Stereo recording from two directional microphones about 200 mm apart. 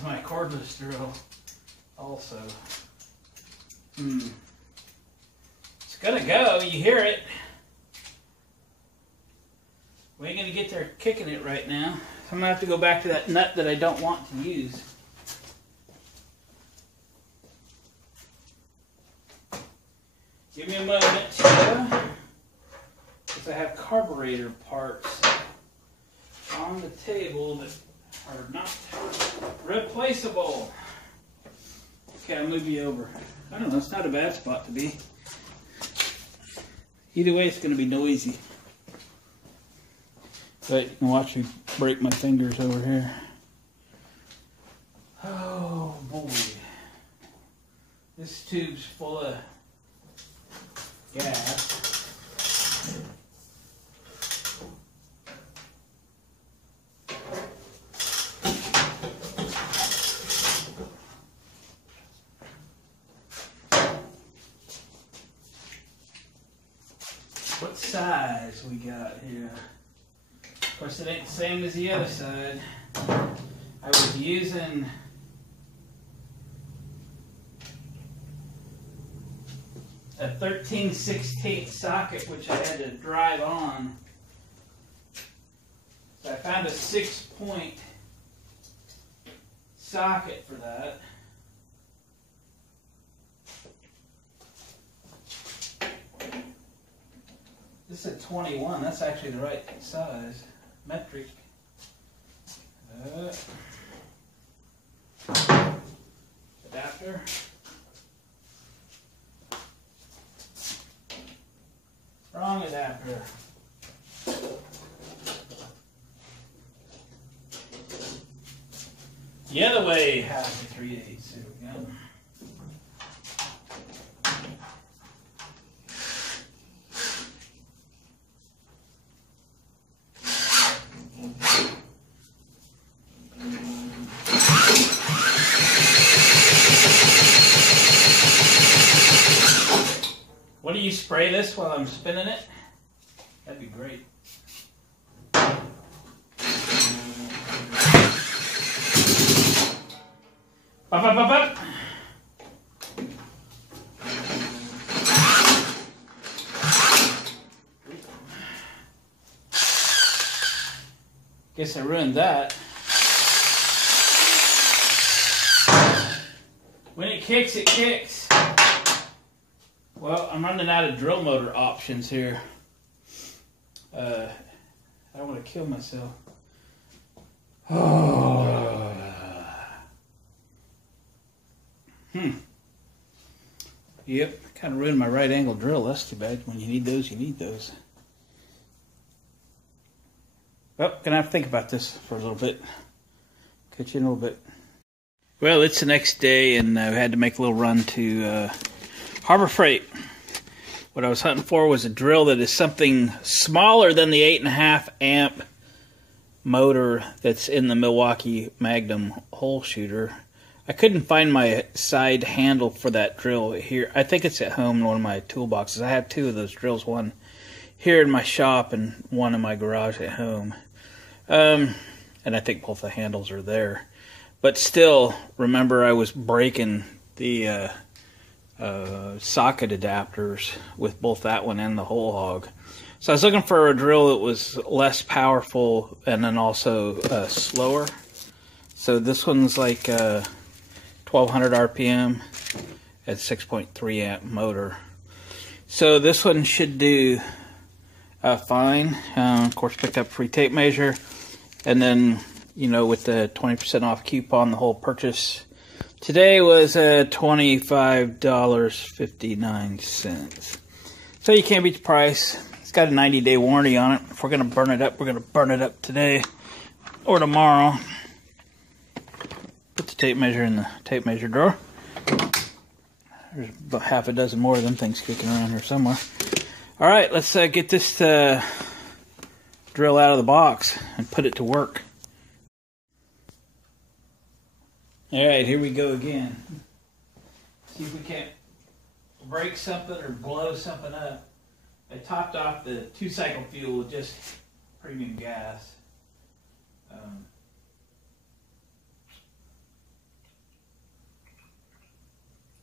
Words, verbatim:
my cordless drill also. Hmm. It's gonna go, you hear it. We ain't gonna get there kicking it right now. So I'm gonna have to go back to that nut that I don't want to use. Give me a moment to, because I have carburetor parts on the table that are not replaceable. Okay, I'll move you over. I don't know, it's not a bad spot to be. Either way, it's going to be noisy. But you can watch me break my fingers over here. Oh boy. This tube's full of gas. What size we got here? Of course, it ain't the same as the other side. I was using a thirteen sixteenths socket, which I had to drive on. So I found a six point socket for that. This is a twenty-one. That's actually the right size. Metric. Uh, adapter. Wrong adapter. The other way, half to three eighths. There we go. What do you spray this while I'm spinning it? That'd be great. Bop, bop, bop, bop. Guess I ruined that. When it kicks, it kicks. Well, I'm running out of drill motor options here. Uh, I don't want to kill myself. Oh. Hmm. Yep, kind of ruined my right angle drill. That's too bad. When you need those, you need those. Well, gonna have to think about this for a little bit. Catch you in a little bit. Well, it's the next day, and I had to make a little run to uh, Harbor Freight. What I was hunting for was a drill that is something smaller than the eight and a half amp motor that's in the Milwaukee Magnum hole shooter. I couldn't find my side handle for that drill here. I think it's at home in one of my toolboxes. I have two of those drills, one here in my shop and one in my garage at home. Um, and I think both the handles are there. But still, remember I was breaking the uh, uh, socket adapters with both that one and the whole hog. So I was looking for a drill that was less powerful and then also uh, slower. So this one's like uh, twelve hundred R P M at six point three amp motor. So this one should do uh, fine. Uh, of course, picked up a free tape measure. And then, you know, with the twenty percent off coupon, the whole purchase today was uh, twenty-five dollars and fifty-nine cents. So you can't beat the price. It's got a ninety day warranty on it. If we're going to burn it up, we're going to burn it up today or tomorrow. Put the tape measure in the tape measure drawer. There's about half a dozen more of them things kicking around here somewhere. All right, let's uh, get this uh, drill out of the box and put it to work. All right, here we go again. See if we can't break something or blow something up. I topped off the two-cycle fuel with just premium gas. Um,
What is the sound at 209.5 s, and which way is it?
Speech, 5° right (ahead or behind).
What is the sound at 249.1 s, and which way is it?
Speech, 5° left (ahead or behind).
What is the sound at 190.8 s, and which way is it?
Speech, 10° left (ahead or behind).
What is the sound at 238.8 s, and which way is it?
Speech, 15° left (ahead or behind).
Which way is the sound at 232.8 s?
5° left (ahead or behind).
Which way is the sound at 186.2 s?
35° left (ahead or behind).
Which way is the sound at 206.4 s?
5° right (ahead or behind).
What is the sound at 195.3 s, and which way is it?
Speech, 5° right (ahead or behind).